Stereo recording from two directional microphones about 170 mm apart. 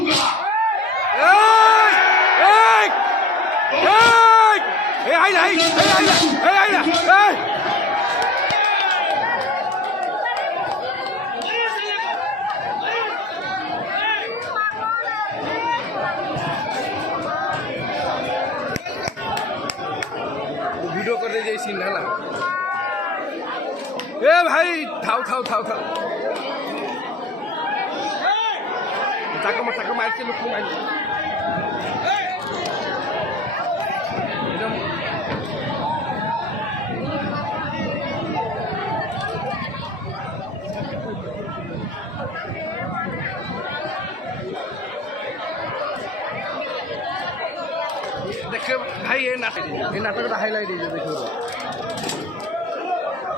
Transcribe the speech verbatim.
video कर दे scene है ना ए भाई थाउ थाउ थाउ थाउ ताको मत ताको मार के लुक मार एकदम देखो भाई ये नाटक ये नाटक हाईलाइट है देखो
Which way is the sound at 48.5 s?
5° left (ahead or behind).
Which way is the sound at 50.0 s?
20° right (ahead or behind).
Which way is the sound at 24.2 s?
Centre (ahead or behind).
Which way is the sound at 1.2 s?
Centre (ahead or behind).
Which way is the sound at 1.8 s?
20° left (ahead or behind).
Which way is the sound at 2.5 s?
Centre (ahead or behind).